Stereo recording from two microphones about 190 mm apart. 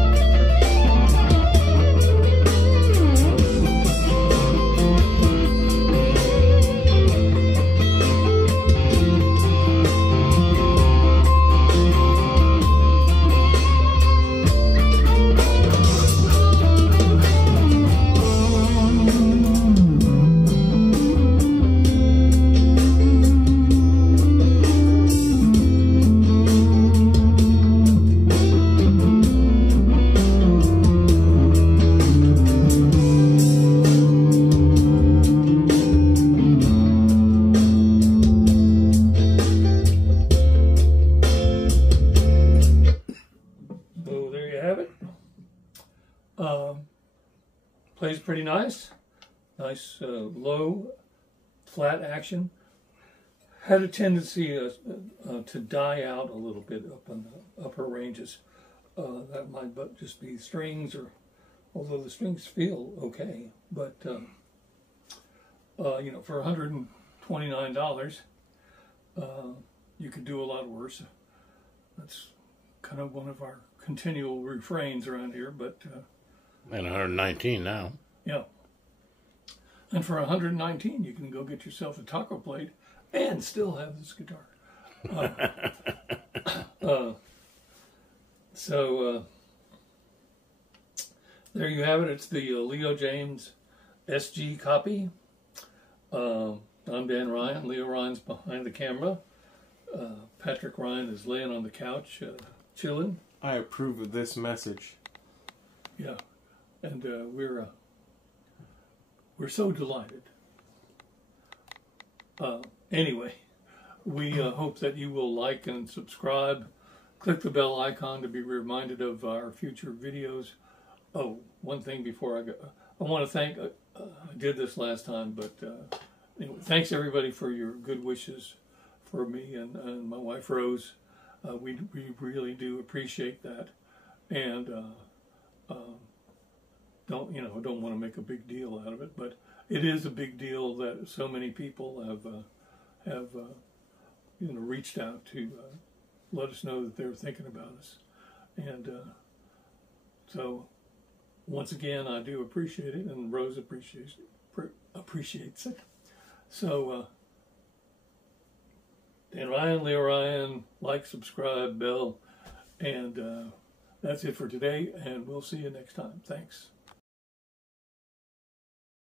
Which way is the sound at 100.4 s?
Centre (ahead or behind).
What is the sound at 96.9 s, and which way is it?
Speech, centre (ahead or behind).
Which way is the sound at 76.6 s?
5° right (ahead or behind).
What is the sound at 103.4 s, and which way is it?
Speech, 25° left (ahead or behind).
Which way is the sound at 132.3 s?
Centre (ahead or behind).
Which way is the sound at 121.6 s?
Centre (ahead or behind).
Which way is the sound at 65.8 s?
Centre (ahead or behind).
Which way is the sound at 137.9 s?
Centre (ahead or behind).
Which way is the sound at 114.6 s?
Centre (ahead or behind).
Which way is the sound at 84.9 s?
Centre (ahead or behind).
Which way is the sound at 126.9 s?
Centre (ahead or behind).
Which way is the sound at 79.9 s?
Centre (ahead or behind).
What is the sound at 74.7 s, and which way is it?
Speech, centre (ahead or behind).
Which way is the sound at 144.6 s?
Centre (ahead or behind).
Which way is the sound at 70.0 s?
Centre (ahead or behind).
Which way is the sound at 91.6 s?
Centre (ahead or behind).